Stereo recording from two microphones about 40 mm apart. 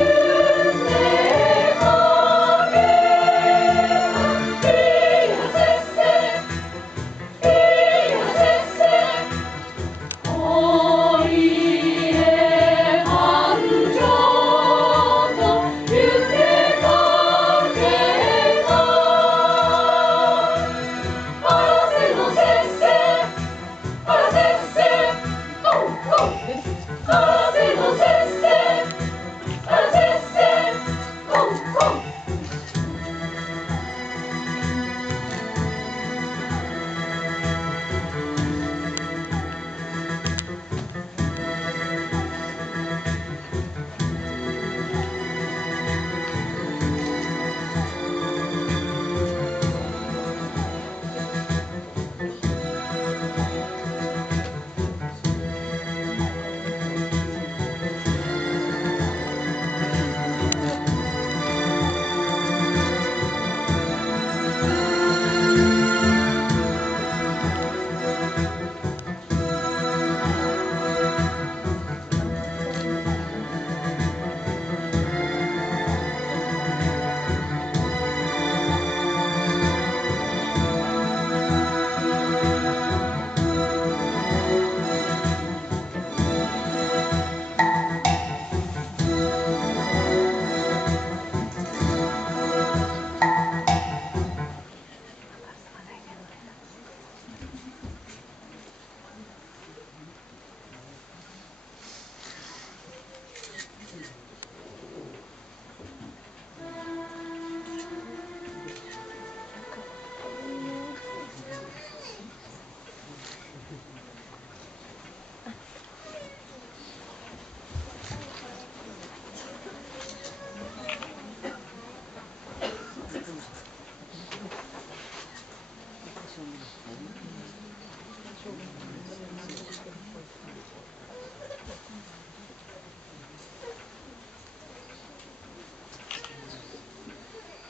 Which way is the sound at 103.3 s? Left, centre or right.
Centre.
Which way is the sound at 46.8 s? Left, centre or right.
Centre.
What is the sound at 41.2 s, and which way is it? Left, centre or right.
Music, centre.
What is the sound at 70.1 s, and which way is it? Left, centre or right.
Music, left.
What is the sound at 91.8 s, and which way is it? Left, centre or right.
Music, left.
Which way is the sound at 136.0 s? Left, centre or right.
Left.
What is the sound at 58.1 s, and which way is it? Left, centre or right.
Music, left.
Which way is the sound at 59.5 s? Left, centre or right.
Left.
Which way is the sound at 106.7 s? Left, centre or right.
Left.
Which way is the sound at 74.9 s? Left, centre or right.
Left.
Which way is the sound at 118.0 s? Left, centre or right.
Centre.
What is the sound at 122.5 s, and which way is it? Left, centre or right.
Train, centre.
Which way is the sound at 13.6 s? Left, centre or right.
Left.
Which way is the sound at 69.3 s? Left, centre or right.
Left.